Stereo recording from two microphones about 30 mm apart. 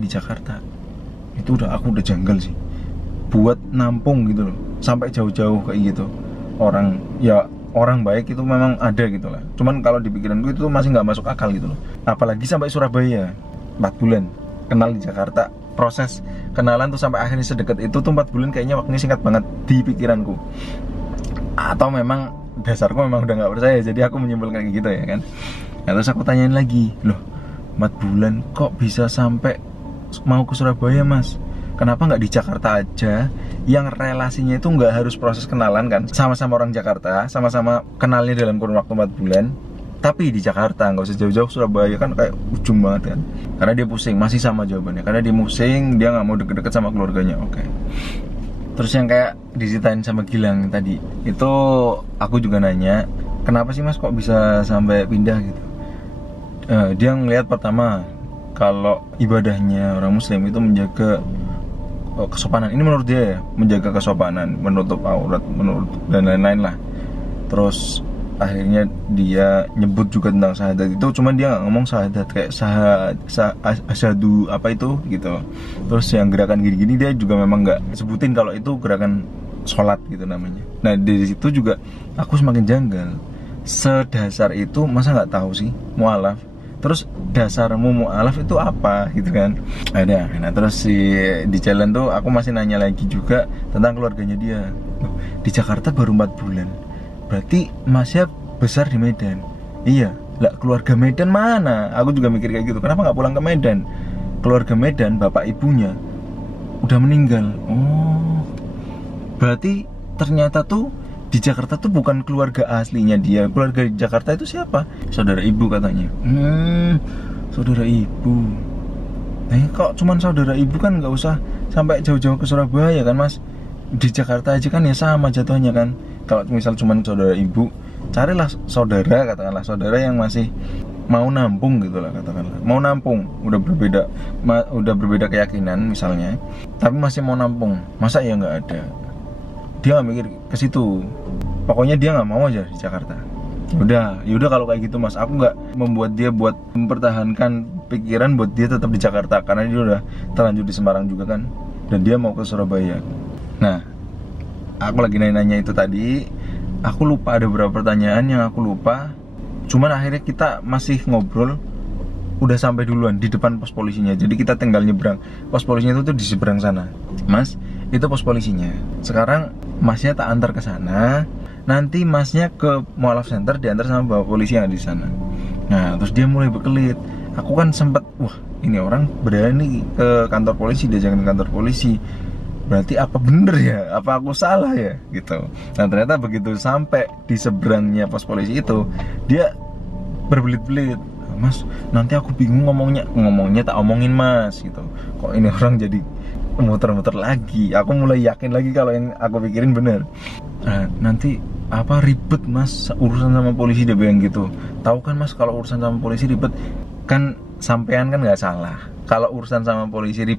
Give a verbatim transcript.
di Jakarta itu udah aku udah janggal sih buat nampung gitu loh sampai jauh-jauh kayak gitu. Orang ya orang baik itu memang ada gitu lah, cuman kalau di pikiranku itu masih nggak masuk akal gitu loh. Apalagi sampai Surabaya empat bulan kenal di Jakarta, proses kenalan tuh sampai akhirnya sedekat itu tuh empat bulan kayaknya waktunya singkat banget di pikiranku. Atau memang dasarku memang udah nggak percaya, jadi aku menyimpulkan kayak gitu ya kan. Nah, terus aku tanyain lagi, loh empat bulan kok bisa sampai mau ke Surabaya mas? Kenapa nggak di Jakarta aja yang relasinya itu nggak harus proses kenalan kan? Sama-sama orang Jakarta, sama-sama kenalnya dalam kurun waktu empat bulan. Tapi di Jakarta, nggak usah jauh-jauh Surabaya kan kayak ujung banget kan. Karena dia pusing, masih sama jawabannya. Karena dia pusing, dia nggak mau deket-deket sama keluarganya. Oke. Terus yang kayak diceritain sama Gilang tadi, itu aku juga nanya, kenapa sih mas kok bisa sampai pindah gitu? Uh, dia ngelihat pertama, kalau ibadahnya orang Muslim itu menjaga kesopanan. Ini menurut dia ya, menjaga kesopanan, menutup aurat, menurut dan lain-lain lah. Terus akhirnya dia nyebut juga tentang syahadat itu, cuman dia nggak ngomong syahadat kayak sah, sah, asyhadu apa itu gitu. Terus yang gerakan gini-gini dia juga memang nggak sebutin kalau itu gerakan sholat gitu namanya. Nah dari situ juga aku semakin janggal. Sedasar itu masa nggak tahu sih mu'alaf? Terus dasarmu mu'alaf itu apa gitu kan? Ada. Nah terus si di jalan tuh aku masih nanya lagi juga tentang keluarganya dia. Oh, di Jakarta baru empat bulan. Berarti masnya besar di Medan. Iya. Lah keluarga Medan mana? Aku juga mikir kayak gitu. Kenapa nggak pulang ke Medan? Keluarga Medan bapak ibunya udah meninggal. Oh. Berarti ternyata tuh di Jakarta tuh bukan keluarga aslinya dia. Keluarga di Jakarta itu siapa? Saudara ibu katanya. Hmm, saudara ibu. Eh kok cuman saudara ibu kan nggak usah sampai jauh-jauh ke Surabaya kan mas? Di Jakarta aja kan ya sama jatuhnya kan. Kalau misal cuman saudara ibu, carilah saudara, katakanlah saudara yang masih mau nampung gitu lah katakanlah. Mau nampung, udah berbeda, ma udah berbeda keyakinan misalnya, tapi masih mau nampung. Masa ya nggak ada? Dia nggak mikir ke situ. Pokoknya dia nggak mau aja di Jakarta. Yaudah, yaudah kalau kayak gitu mas, aku nggak membuat dia buat mempertahankan pikiran buat dia tetap di Jakarta karena dia udah terlanjur di Semarang juga kan, dan dia mau ke Surabaya. Nah, aku lagi nanya-nanya itu tadi, aku lupa ada beberapa pertanyaan yang aku lupa. Cuman akhirnya kita masih ngobrol, udah sampai duluan di depan pos polisinya. Jadi kita tinggal nyebrang. Pos polisinya itu tuh di seberang sana. Mas, itu pos polisinya. Sekarang masnya tak antar ke sana. Nanti masnya ke mu'alaf center diantar sama bapak polisi yang ada di sana. Nah, terus dia mulai berkelit. Aku kan sempet, wah ini orang berani ke kantor polisi, dia jangan ke kantor polisi. Berarti apa bener ya? Apa aku salah ya? Gitu. Nah ternyata begitu sampai di seberangnya pos polisi itu, dia berbelit-belit. Mas, nanti aku bingung ngomongnya. Ngomongnya tak omongin mas gitu. Kok ini orang jadi muter-muter lagi. Aku mulai yakin lagi kalau yang aku pikirin bener. Nah, nanti apa ribet mas urusan sama polisi, dia bilang gitu. Tahu kan mas kalau urusan sama polisi ribet. Kan sampean kan nggak salah. Kalau urusan sama polisi ribet,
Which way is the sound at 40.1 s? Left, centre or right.
Centre.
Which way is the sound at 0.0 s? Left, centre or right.
Centre.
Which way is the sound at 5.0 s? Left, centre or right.
Centre.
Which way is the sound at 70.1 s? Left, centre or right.
Centre.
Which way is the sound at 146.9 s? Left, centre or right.
Left.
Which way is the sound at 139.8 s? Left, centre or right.
Centre.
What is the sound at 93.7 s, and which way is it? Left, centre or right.
Speech, centre.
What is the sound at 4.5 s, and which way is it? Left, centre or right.
Speech, centre.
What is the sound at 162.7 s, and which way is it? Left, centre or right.
A man's voice, centre.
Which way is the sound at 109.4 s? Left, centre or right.
Centre.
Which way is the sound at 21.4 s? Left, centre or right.
Centre.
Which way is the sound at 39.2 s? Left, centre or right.
Centre.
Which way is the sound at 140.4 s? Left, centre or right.
Centre.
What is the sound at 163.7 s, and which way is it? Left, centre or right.
A man's voice, centre.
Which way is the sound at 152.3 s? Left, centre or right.
Left.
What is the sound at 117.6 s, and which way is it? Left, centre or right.
Speech, centre.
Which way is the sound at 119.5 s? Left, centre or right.
Centre.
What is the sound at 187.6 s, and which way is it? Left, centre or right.
A man's voice, centre.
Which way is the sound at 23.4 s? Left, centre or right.
Centre.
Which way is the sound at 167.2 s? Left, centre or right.
Centre.